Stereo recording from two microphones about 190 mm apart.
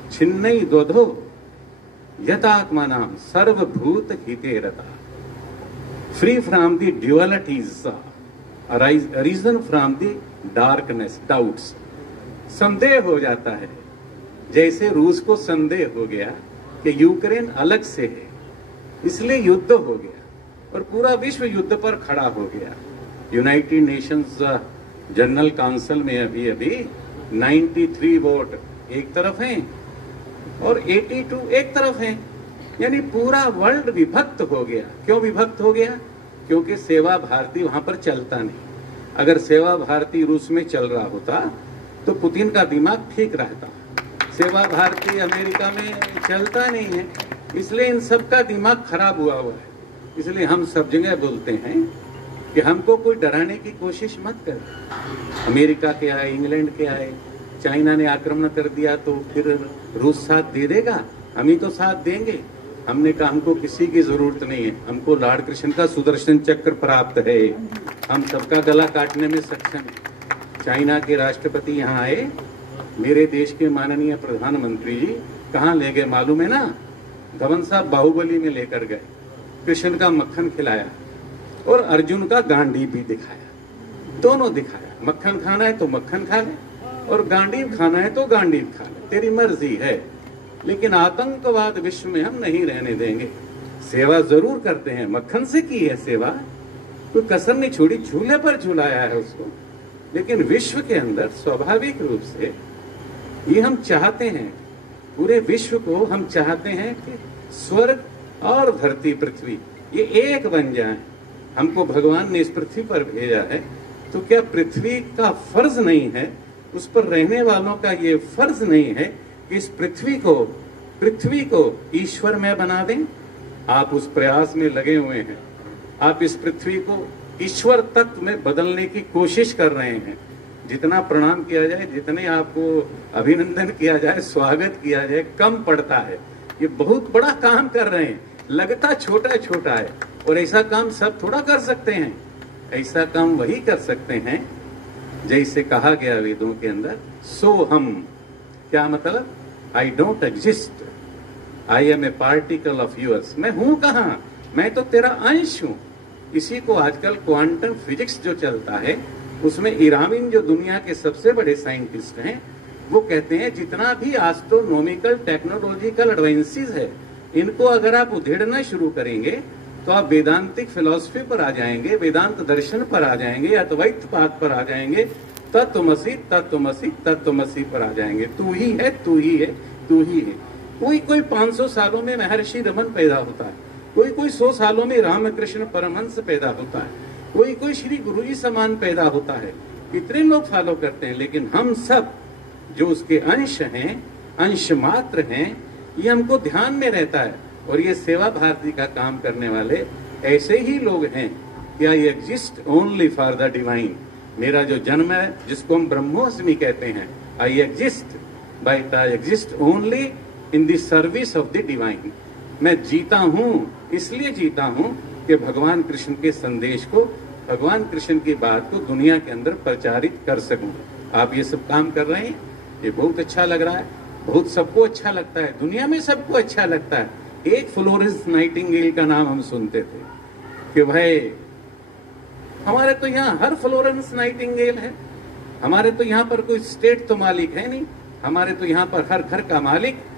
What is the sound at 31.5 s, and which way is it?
A man's voice, 55° right (ahead or behind).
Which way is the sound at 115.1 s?
55° right (ahead or behind).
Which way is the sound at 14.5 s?
55° right (ahead or behind).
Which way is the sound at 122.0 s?
55° right (ahead or behind).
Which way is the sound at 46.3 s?
60° right (ahead or behind).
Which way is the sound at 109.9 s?
55° right (ahead or behind).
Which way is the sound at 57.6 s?
55° right (ahead or behind).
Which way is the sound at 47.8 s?
55° right (ahead or behind).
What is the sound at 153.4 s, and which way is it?
A man's voice, 55° right (ahead or behind).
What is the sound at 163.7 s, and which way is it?
A man's voice, 55° right (ahead or behind).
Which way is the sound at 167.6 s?
55° right (ahead or behind).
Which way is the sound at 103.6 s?
55° right (ahead or behind).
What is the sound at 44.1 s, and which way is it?
Speech, 55° right (ahead or behind).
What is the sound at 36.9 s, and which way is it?
A man's voice, 55° right (ahead or behind).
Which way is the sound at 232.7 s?
55° right (ahead or behind).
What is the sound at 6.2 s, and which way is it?
Speech, 55° right (ahead or behind).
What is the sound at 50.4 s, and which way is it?
A man's voice, 55° right (ahead or behind).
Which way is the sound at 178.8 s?
55° right (ahead or behind).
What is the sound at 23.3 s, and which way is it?
A man's voice, 55° right (ahead or behind).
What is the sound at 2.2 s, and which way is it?
Speech, 55° right (ahead or behind).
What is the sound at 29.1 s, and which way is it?
A man's voice, 55° right (ahead or behind).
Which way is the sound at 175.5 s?
55° right (ahead or behind).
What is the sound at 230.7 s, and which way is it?
A man's voice, 55° right (ahead or behind).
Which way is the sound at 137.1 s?
60° right (ahead or behind).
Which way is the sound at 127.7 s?
60° right (ahead or behind).